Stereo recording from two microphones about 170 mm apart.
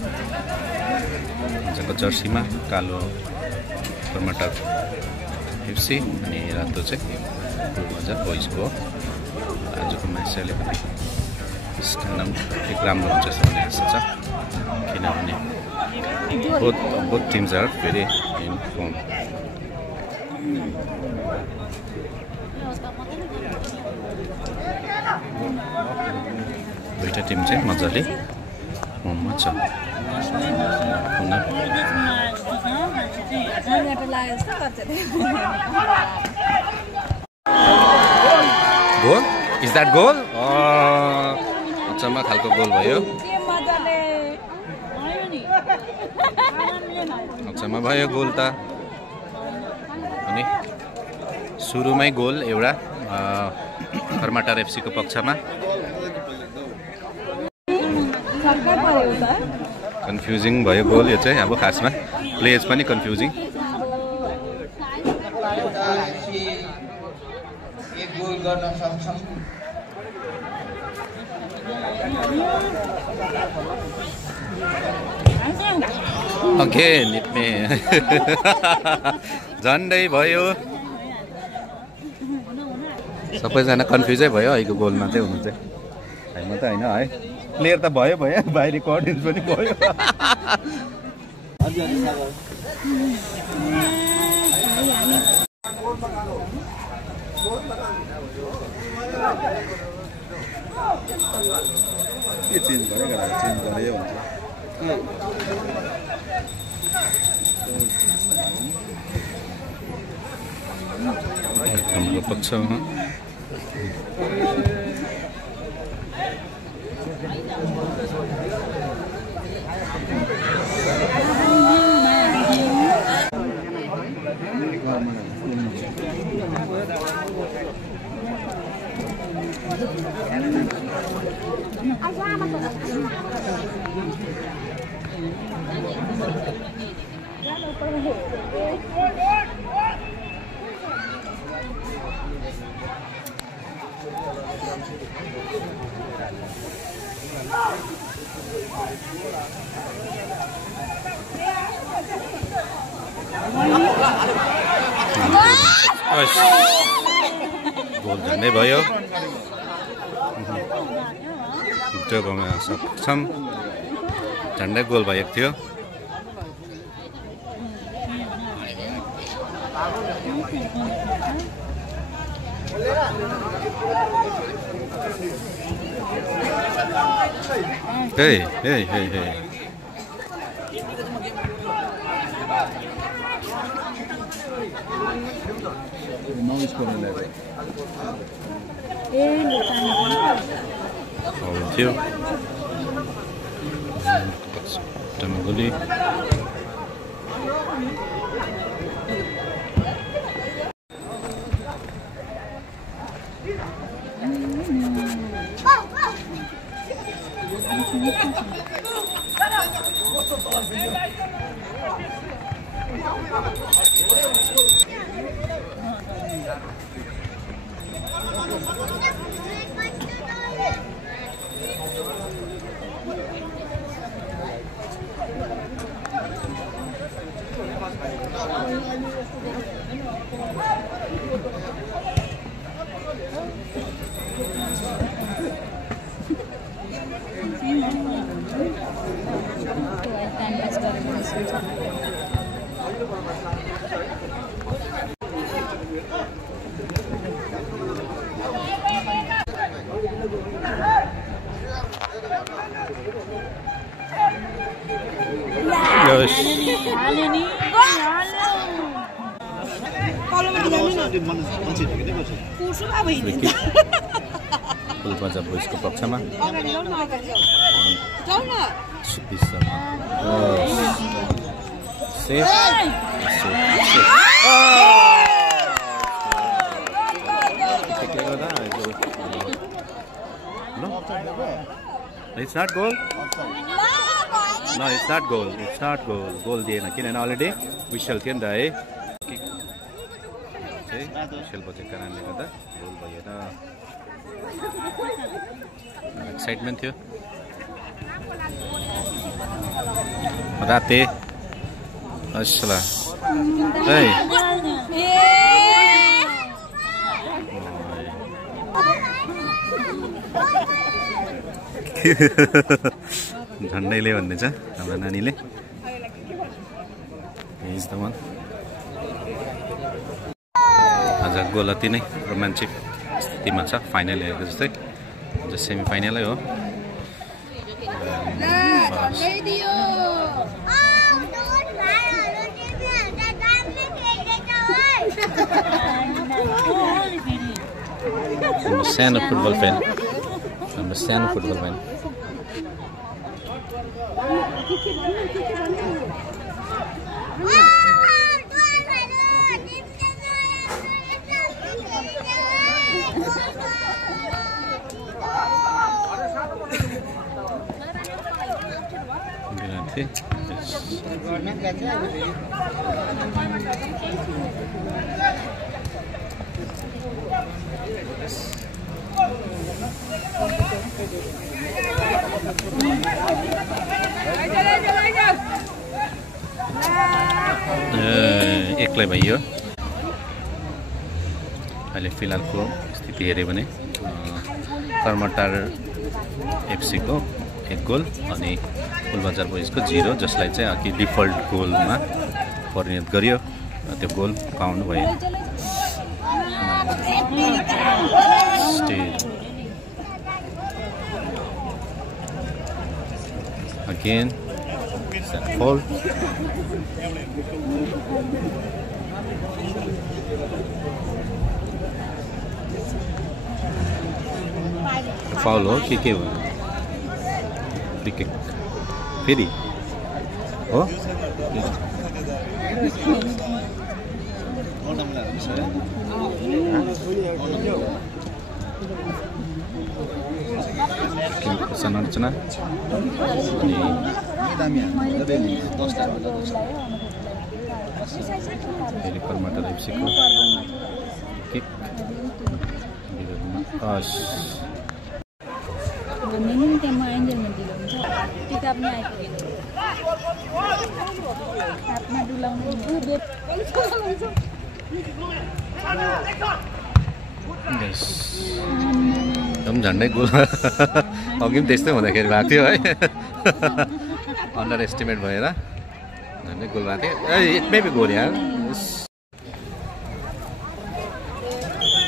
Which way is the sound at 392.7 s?
15° right (ahead or behind).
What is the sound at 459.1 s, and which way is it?
Crowd, 70° right (ahead or behind).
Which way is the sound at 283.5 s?
35° left (ahead or behind).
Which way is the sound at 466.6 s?
5° left (ahead or behind).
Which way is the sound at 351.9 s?
50° right (ahead or behind).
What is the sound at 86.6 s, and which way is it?
A man's voice, 10° right (ahead or behind).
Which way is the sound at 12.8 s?
10° right (ahead or behind).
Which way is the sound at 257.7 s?
30° left (ahead or behind).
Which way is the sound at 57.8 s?
50° left (ahead or behind).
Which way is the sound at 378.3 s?
10° right (ahead or behind).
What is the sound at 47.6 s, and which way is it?
Speech, 5° left (ahead or behind).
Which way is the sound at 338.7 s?
30° right (ahead or behind).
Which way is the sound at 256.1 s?
10° right (ahead or behind).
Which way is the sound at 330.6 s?
85° right.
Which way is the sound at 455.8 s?
20° right (ahead or behind).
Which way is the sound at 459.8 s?
Centre (ahead or behind).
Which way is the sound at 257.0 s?
Centre (ahead or behind).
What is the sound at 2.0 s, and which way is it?
Speech, 10° right (ahead or behind).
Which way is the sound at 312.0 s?
15° right (ahead or behind).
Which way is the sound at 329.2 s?
70° right (ahead or behind).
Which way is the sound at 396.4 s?
25° left (ahead or behind).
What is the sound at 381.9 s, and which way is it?
Speech, 10° right (ahead or behind).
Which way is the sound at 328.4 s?
70° right (ahead or behind).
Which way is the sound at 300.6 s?
10° right (ahead or behind).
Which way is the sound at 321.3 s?
5° right (ahead or behind).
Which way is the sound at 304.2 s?
30° left (ahead or behind).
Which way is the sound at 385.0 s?
10° right (ahead or behind).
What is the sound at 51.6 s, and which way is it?
Speech, centre (ahead or behind).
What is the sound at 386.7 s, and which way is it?
Speech, 10° right (ahead or behind).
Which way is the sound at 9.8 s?
10° right (ahead or behind).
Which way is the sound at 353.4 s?
35° right (ahead or behind).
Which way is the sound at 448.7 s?
20° left (ahead or behind).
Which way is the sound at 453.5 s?
50° right (ahead or behind).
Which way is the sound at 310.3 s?
35° right (ahead or behind).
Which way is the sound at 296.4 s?
Centre (ahead or behind).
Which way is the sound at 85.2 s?
15° right (ahead or behind).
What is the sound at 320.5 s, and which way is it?
Cat, 85° right.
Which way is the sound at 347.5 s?
60° right (ahead or behind).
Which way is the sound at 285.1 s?
10° right (ahead or behind).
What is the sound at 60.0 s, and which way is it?
A man's voice, 5° right (ahead or behind).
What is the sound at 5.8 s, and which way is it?
Speech, 10° right (ahead or behind).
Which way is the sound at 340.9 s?
25° right (ahead or behind).